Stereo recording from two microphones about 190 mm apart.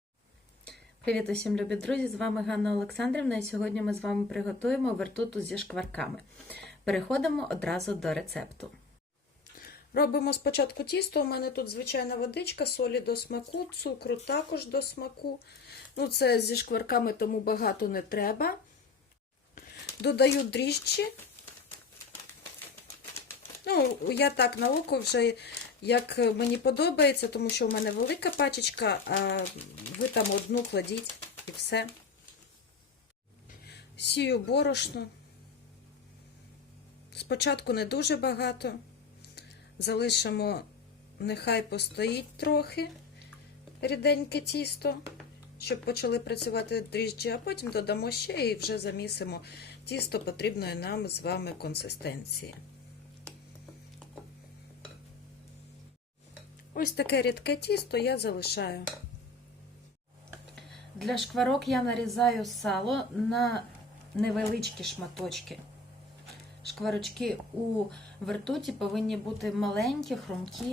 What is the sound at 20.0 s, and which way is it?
Speech, 60° left (ahead or behind).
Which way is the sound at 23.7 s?
60° left (ahead or behind).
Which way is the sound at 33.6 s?
65° left (ahead or behind).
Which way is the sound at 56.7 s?
55° left (ahead or behind).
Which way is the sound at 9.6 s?
50° left (ahead or behind).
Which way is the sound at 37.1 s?
60° left (ahead or behind).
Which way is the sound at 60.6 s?
Centre (ahead or behind).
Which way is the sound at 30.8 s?
65° left (ahead or behind).